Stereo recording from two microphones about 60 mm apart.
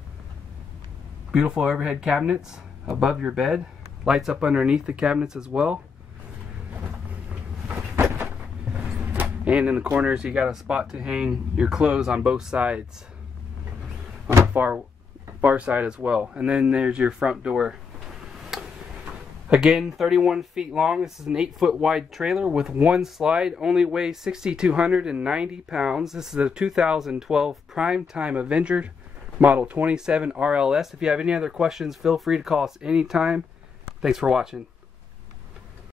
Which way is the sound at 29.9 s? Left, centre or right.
Centre.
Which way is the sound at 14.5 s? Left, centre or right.
Right.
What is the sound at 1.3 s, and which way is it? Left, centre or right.
Speech, centre.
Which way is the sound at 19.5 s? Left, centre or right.
Centre.